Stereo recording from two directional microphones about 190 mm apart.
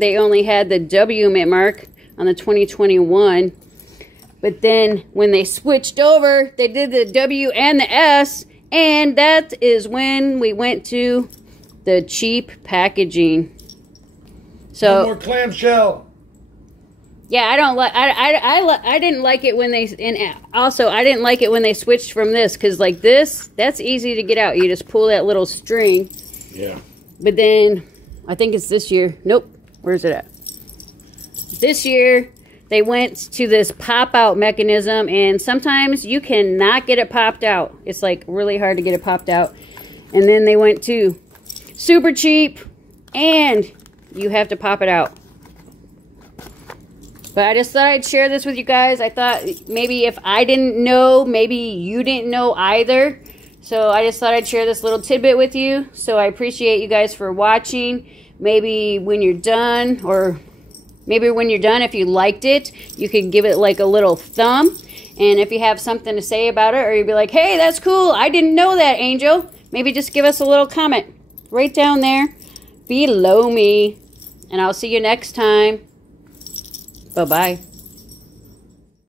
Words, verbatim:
they only had the W mint mark on the twenty twenty-one. But then when they switched over, they did the W and the S. And that is when we went to the cheap packaging. So no more clamshell. Yeah, I don't like. I I I I didn't like it when they. And also, I didn't like it when they switched from this, because like this, that's easy to get out. You just pull that little string. Yeah. But then, I think it's this year. Nope. Where's it at? This year, they went to this pop-out mechanism, and sometimes you cannot get it popped out. It's like really hard to get it popped out. And then they went to super cheap, and you have to pop it out. But I just thought I'd share this with you guys. I thought maybe if I didn't know, maybe you didn't know either. So I just thought I'd share this little tidbit with you. So I appreciate you guys for watching. Maybe when you're done, or maybe when you're done, if you liked it, you could give it like a little thumb. And if you have something to say about it, or you'd be like, hey, that's cool, I didn't know that, Angel. Maybe just give us a little comment right down there below me. And I'll see you next time. Bye-bye.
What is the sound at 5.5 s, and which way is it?
A woman's voice, 20° right (ahead or behind).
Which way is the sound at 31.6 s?
55° left (ahead or behind).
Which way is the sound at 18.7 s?
45° left (ahead or behind).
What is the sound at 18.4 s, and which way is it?
A woman's voice, 20° left (ahead or behind).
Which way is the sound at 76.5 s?
25° left (ahead or behind).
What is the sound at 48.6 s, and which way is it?
A woman's voice, 15° left (ahead or behind).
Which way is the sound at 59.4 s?
Centre (ahead or behind).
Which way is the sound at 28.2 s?
25° right (ahead or behind).